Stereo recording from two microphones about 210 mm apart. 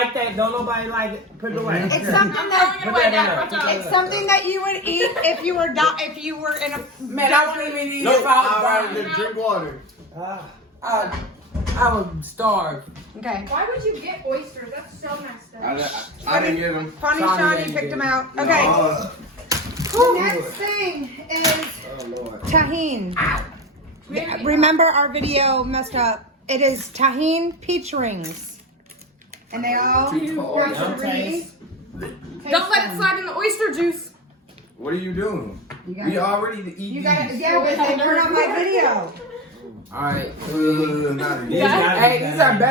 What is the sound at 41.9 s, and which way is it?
A woman's voice, 10° right (ahead or behind).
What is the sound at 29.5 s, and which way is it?
Speech, 40° right (ahead or behind).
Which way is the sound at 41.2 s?
Centre (ahead or behind).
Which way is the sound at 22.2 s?
35° right (ahead or behind).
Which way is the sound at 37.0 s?
40° right (ahead or behind).